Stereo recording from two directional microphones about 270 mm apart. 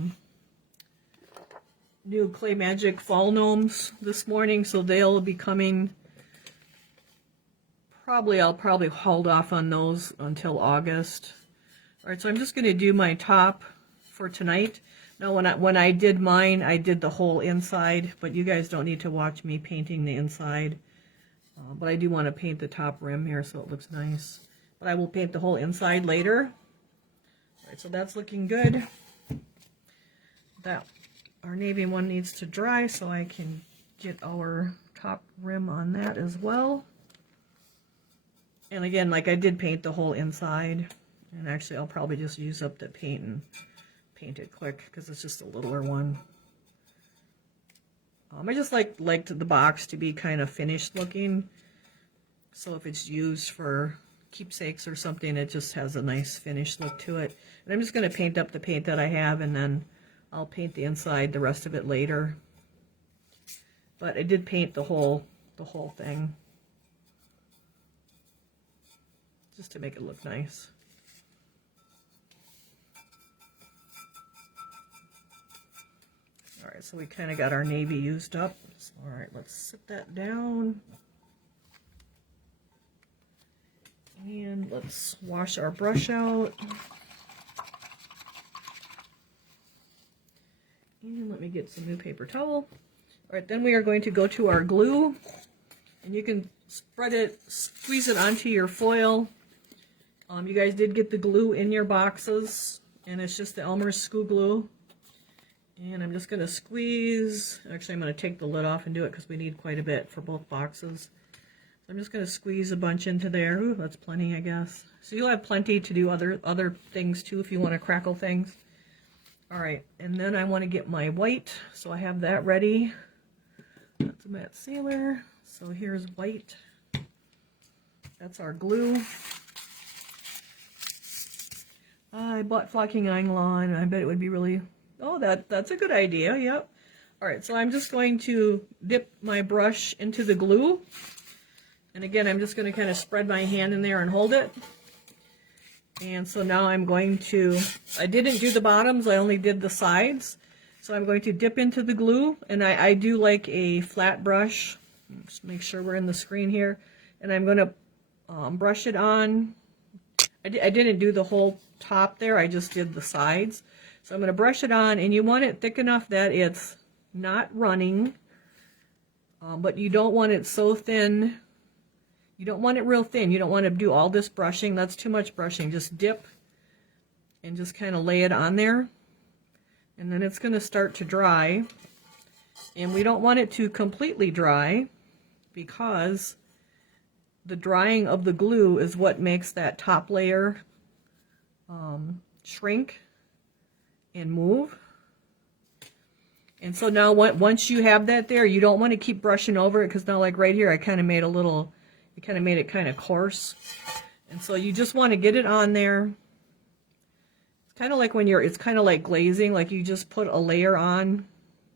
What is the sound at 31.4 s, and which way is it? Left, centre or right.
Speech, right.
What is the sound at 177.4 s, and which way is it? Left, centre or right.
Speech, right.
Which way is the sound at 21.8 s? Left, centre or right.
Right.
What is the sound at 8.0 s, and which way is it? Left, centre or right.
Speech, right.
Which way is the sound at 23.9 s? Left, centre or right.
Right.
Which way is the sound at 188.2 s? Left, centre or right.
Right.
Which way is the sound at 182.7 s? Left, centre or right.
Right.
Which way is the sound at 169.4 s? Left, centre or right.
Right.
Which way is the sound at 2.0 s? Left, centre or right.
Right.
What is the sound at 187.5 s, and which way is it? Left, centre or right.
Speech, right.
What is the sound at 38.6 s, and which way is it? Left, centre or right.
Speech, right.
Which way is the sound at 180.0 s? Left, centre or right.
Right.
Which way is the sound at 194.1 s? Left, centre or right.
Right.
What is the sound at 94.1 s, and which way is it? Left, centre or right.
Speech, right.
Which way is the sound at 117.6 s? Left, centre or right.
Right.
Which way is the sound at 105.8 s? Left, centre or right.
Right.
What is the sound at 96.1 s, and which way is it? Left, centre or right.
Speech, right.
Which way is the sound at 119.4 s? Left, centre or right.
Right.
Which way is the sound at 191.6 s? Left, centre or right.
Right.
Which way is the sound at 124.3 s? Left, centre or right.
Right.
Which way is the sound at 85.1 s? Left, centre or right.
Right.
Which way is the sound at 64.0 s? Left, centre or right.
Right.